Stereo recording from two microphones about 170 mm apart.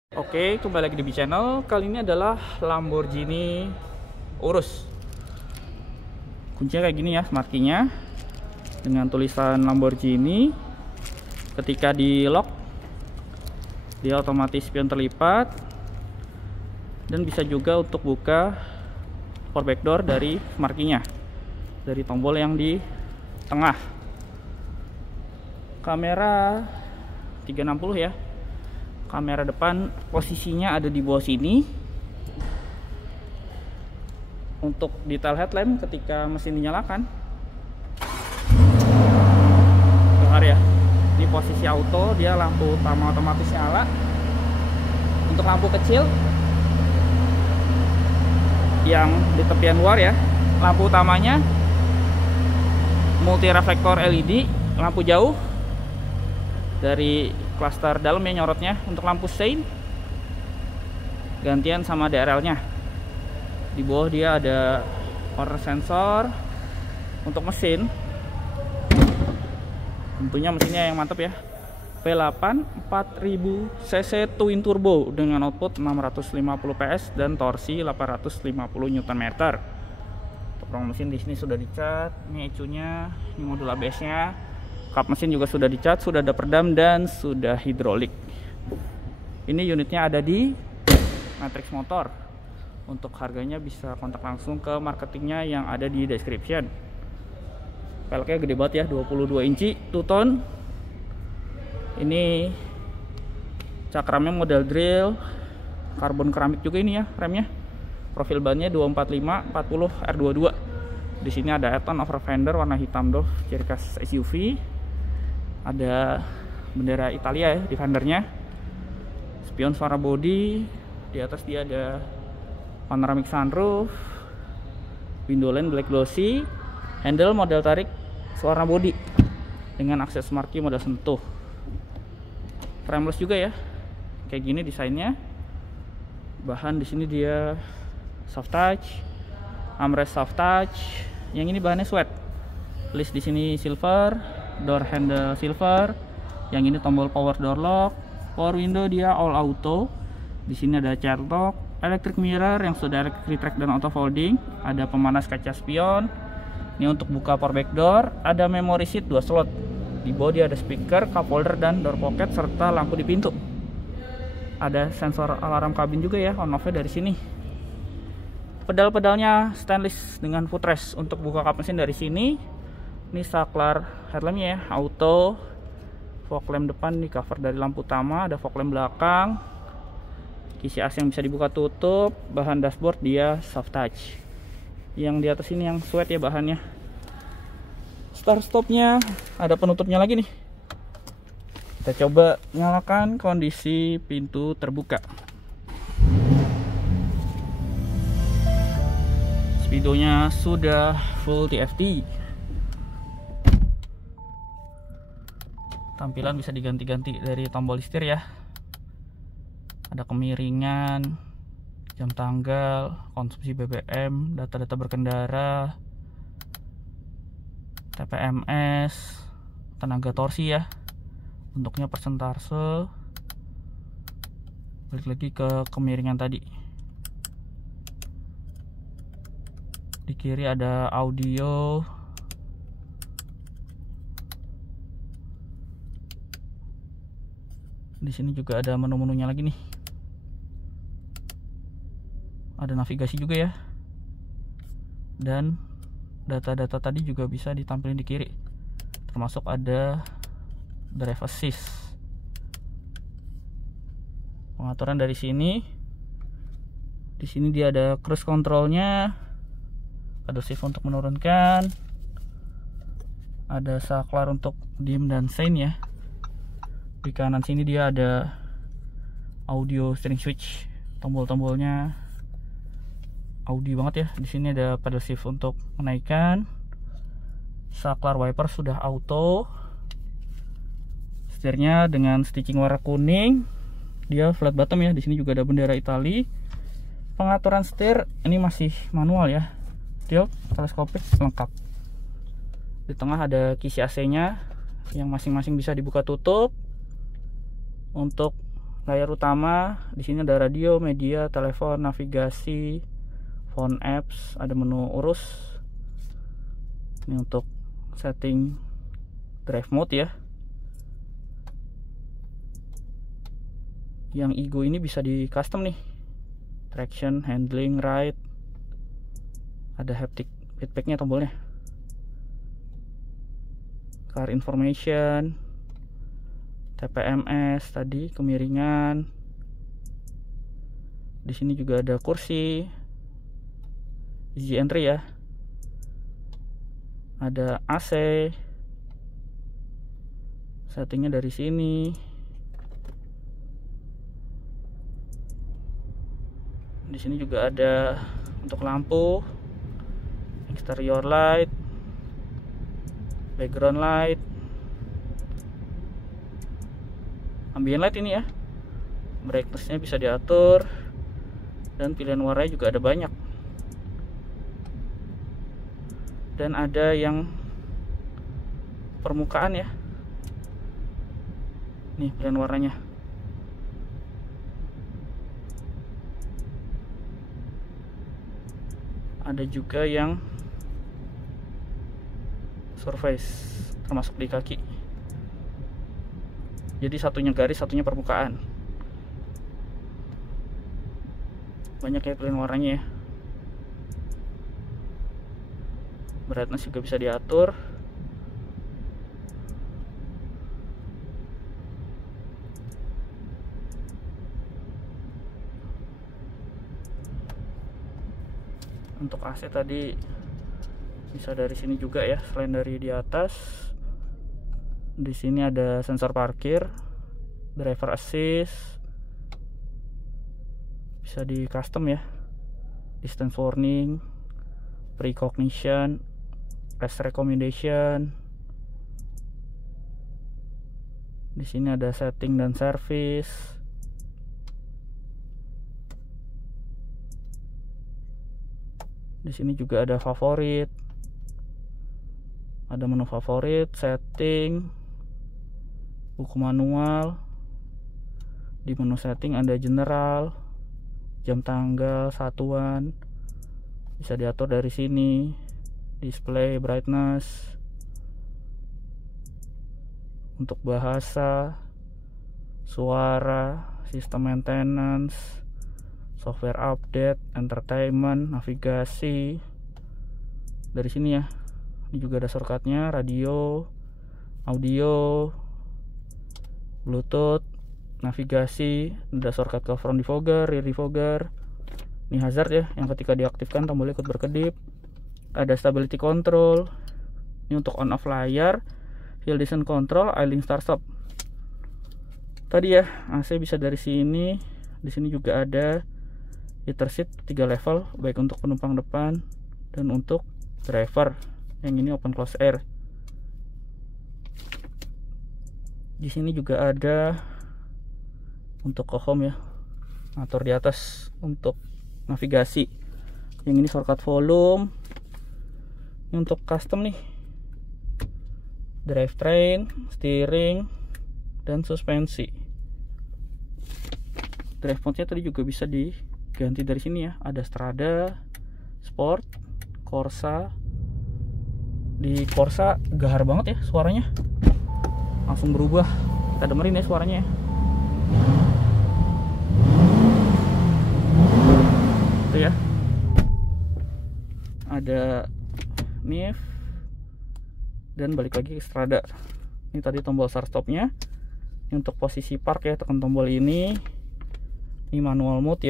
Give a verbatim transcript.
Oke, kembali lagi di B Channel. Kali ini adalah Lamborghini Urus. Kuncinya kayak gini ya, markinya dengan tulisan Lamborghini. Ketika di lock, dia otomatis spion terlipat, dan bisa juga untuk buka power back door dari markinya, dari tombol yang di tengah. Kamera tiga enam puluh ya. Kamera depan posisinya ada di bawah sini. Untuk detail headlamp ketika mesin dinyalakan, dengar ya, ini posisi auto, dia lampu utama otomatis nyala. Untuk lampu kecil yang di tepian luar ya, lampu utamanya multi reflektor L E D. Lampu jauh dari klaster dalam ya nyorotnya. Untuk lampu sein gantian sama D R L nya. Di bawah dia ada corner sensor. Untuk mesin, tentunya mesinnya yang mantap ya, V delapan empat ribu cc twin turbo dengan output enam ratus lima puluh P S dan torsi delapan ratus lima puluh newton meter. Untuk rong mesin di sini sudah dicat. Ini E C U-nya, ini modul A B S-nya. Kap mesin juga sudah dicat, sudah ada perdam dan sudah hidrolik. Ini unitnya ada di Matrix Motor. Untuk harganya bisa kontak langsung ke marketingnya yang ada di description. Peleknya gede banget ya, dua puluh dua inci, two tone. Ini cakramnya model drill, karbon keramik juga ini ya remnya. Profil bannya dua empat lima empat puluh R dua puluh dua. Di sini ada add-on over fender warna hitam doff, ciri khas S U V. Ada bendera Italia ya di fendernya. Spion suara body. Di atas dia ada panoramic sunroof, window line black glossy, handle model tarik suara body dengan akses smart key model sentuh. Frameless juga ya, kayak gini desainnya. Bahan di sini dia soft touch, armrest soft touch. Yang ini bahannya sweat. List di sini silver, door handle silver. Yang ini tombol power door lock, power window dia all auto. Di sini ada chair lock, electric mirror yang sudah electric retract dan auto folding. Ada pemanas kaca spion. Ini untuk buka power back door. Ada memory seat dua slot. Di bawah dia ada speaker, cup holder dan door pocket serta lampu di pintu. Ada sensor alarm kabin juga ya, on off-nya dari sini. Pedal-pedalnya stainless dengan footrest. Untuk buka kap mesin dari sini. Ini saklar headlampnya ya, auto. Fog lamp depan di cover dari lampu utama. Ada fog lamp belakang. Kisi as yang bisa dibuka tutup. Bahan dashboard dia soft touch. Yang di atas ini yang sweat ya bahannya. Start stopnya ada penutupnya lagi nih. Kita coba nyalakan kondisi pintu terbuka. Speedonya sudah full T F T. Tampilan bisa diganti-ganti dari tombol setir ya. Ada kemiringan, jam tanggal, konsumsi B B M, data-data berkendara, T P M S, tenaga torsi ya. Bentuknya persentase. Balik lagi ke kemiringan tadi. Di kiri ada audio. Di sini juga ada menu-menunya lagi nih. Ada navigasi juga ya. Dan data-data tadi juga bisa ditampilkan di kiri. Termasuk ada drive assist. Pengaturan dari sini. Di sini dia ada cruise controlnya. Ada shift untuk menurunkan. Ada saklar untuk dim dan sein ya. Di kanan sini dia ada audio steering switch, tombol-tombolnya Audi banget ya. Di sini ada pedal shift untuk menaikkan. Saklar wiper sudah auto. Setirnya dengan stitching warna kuning. Dia flat bottom ya. Di sini juga ada bendera Italia. Pengaturan setir ini masih manual ya. Tilt, teleskopik lengkap. Di tengah ada kisi A C-nya yang masing-masing bisa dibuka tutup. Untuk layar utama di sini ada radio, media, telepon, navigasi, phone apps, ada menu urus. Ini untuk setting drive mode ya. Yang Igo ini bisa di custom nih. Traction, handling, ride. Ada haptic feedbacknya tombolnya. Car information, T P M S tadi, kemiringan. Di sini juga ada kursi, easy entry ya. Ada A C. Settingnya dari sini. Di sini juga ada untuk lampu, exterior light, background light, ambient light ini ya. Brightness-nya bisa diatur dan pilihan warnanya juga ada banyak. Dan ada yang permukaan ya. Nih pilihan warnanya. Ada juga yang surface, termasuk di kaki. Jadi satunya garis, satunya permukaan. Banyak ya pilihan warnanya ya. Brightness juga bisa diatur. Untuk A C tadi bisa dari sini juga ya, selain dari di atas. Di sini ada sensor parkir, driver assist, bisa di custom ya, distance warning, precognition, rest recommendation. Di sini ada setting dan service. Di sini juga ada favorit, ada menu favorit, setting, buku manual. Di menu setting ada general, jam tanggal, satuan, bisa diatur dari sini. Display, brightness. Untuk bahasa, suara, sistem maintenance, software update, entertainment, navigasi. Dari sini ya. Ini juga ada shortcutnya, radio, audio, bluetooth, navigasi. Ada shortcut ke front defogger, rear defogger. Ini hazard ya, yang ketika diaktifkan tombolnya ikut berkedip. Ada stability control. Ini untuk on off layar, hill descent control, idling start stop. Tadi ya, A C bisa dari sini. Di sini juga ada heater seat tiga level, baik untuk penumpang depan dan untuk driver. Yang ini open close air. Di sini juga ada untuk ke home ya, atur di atas untuk navigasi. Yang ini shortcut volume. Ini untuk custom nih, drivetrain, steering, dan suspensi. Drive mode-nya tadi juga bisa diganti dari sini ya. Ada Strada, Sport, Corsa. Di Corsa gahar banget ya suaranya, langsung berubah. Kita dengerin ya suaranya ya. Itu ya. Ada N I F dan balik lagi ke Strada. Ini tadi tombol start stopnya. Ini untuk posisi park ya, tekan tombol ini. Ini manual mode ya.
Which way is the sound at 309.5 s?
10° left (ahead or behind).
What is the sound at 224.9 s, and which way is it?
Speech, centre (ahead or behind).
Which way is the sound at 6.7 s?
5° right (ahead or behind).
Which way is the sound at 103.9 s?
5° right (ahead or behind).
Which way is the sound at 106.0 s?
20° left (ahead or behind).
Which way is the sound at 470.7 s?
5° left (ahead or behind).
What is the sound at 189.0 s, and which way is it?
Speech, 5° right (ahead or behind).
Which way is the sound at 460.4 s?
5° left (ahead or behind).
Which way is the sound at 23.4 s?
Centre (ahead or behind).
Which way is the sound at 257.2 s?
Centre (ahead or behind).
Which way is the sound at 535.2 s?
15° left (ahead or behind).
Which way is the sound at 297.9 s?
5° left (ahead or behind).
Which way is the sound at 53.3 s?
5° right (ahead or behind).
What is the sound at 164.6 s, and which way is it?
Speech, 10° right (ahead or behind).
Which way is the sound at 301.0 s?
10° left (ahead or behind).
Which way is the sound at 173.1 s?
5° right (ahead or behind).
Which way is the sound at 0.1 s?
Centre (ahead or behind).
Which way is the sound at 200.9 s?
45° right (ahead or behind).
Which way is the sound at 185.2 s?
10° right (ahead or behind).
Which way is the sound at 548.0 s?
15° left (ahead or behind).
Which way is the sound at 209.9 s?
5° right (ahead or behind).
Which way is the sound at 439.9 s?
15° left (ahead or behind).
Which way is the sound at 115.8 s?
Centre (ahead or behind).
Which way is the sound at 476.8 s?
10° left (ahead or behind).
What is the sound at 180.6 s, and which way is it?
Speech, 5° right (ahead or behind).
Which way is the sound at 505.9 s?
10° left (ahead or behind).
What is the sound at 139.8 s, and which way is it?
Speech, centre (ahead or behind).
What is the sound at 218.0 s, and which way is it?
Speech, centre (ahead or behind).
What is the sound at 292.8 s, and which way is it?
Speech, centre (ahead or behind).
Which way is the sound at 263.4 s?
5° right (ahead or behind).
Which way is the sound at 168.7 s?
Centre (ahead or behind).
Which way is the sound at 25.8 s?
10° left (ahead or behind).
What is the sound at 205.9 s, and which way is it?
Speech, centre (ahead or behind).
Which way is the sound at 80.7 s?
10° right (ahead or behind).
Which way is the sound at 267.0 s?
Centre (ahead or behind).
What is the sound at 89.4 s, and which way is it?
Speech, 10° right (ahead or behind).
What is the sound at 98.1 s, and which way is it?
Speech, 5° right (ahead or behind).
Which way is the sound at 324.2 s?
Centre (ahead or behind).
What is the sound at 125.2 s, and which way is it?
Speech, 5° right (ahead or behind).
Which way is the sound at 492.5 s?
10° left (ahead or behind).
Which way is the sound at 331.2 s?
5° left (ahead or behind).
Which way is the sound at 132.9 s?
5° right (ahead or behind).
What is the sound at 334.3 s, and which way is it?
Speech, 5° left (ahead or behind).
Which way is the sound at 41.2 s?
10° left (ahead or behind).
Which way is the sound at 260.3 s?
Centre (ahead or behind).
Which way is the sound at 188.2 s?
35° right (ahead or behind).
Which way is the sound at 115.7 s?
Centre (ahead or behind).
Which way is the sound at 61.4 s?
Centre (ahead or behind).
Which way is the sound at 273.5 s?
5° right (ahead or behind).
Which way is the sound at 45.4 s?
25° left (ahead or behind).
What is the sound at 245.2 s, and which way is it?
Speech, 5° left (ahead or behind).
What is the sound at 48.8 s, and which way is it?
Speech, 10° left (ahead or behind).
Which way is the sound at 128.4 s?
15° left (ahead or behind).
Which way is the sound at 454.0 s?
10° left (ahead or behind).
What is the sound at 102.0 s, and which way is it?
A man's voice, 5° left (ahead or behind).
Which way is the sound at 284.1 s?
5° left (ahead or behind).